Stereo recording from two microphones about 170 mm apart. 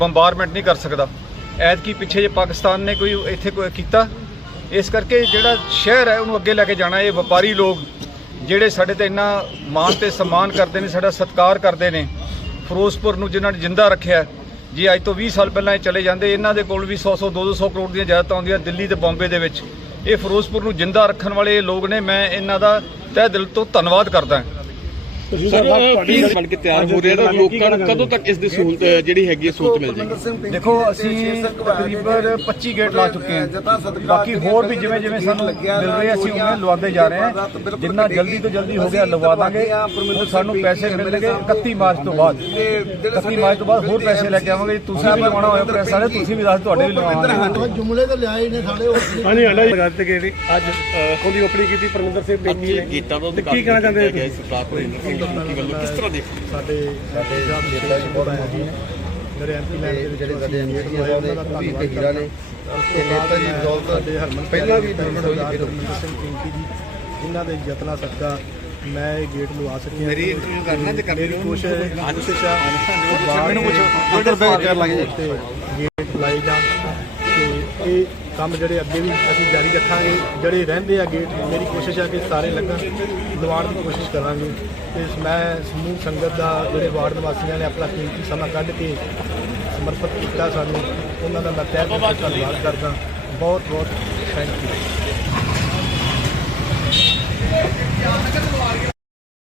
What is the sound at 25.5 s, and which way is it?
A man's voice, 60° right (ahead or behind).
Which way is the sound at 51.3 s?
65° left (ahead or behind).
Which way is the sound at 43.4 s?
15° right (ahead or behind).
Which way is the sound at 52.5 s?
45° right (ahead or behind).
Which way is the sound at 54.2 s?
50° right (ahead or behind).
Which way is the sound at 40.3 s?
10° right (ahead or behind).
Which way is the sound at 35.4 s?
20° left (ahead or behind).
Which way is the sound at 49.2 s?
55° left (ahead or behind).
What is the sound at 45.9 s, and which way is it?
Speech, 15° right (ahead or behind).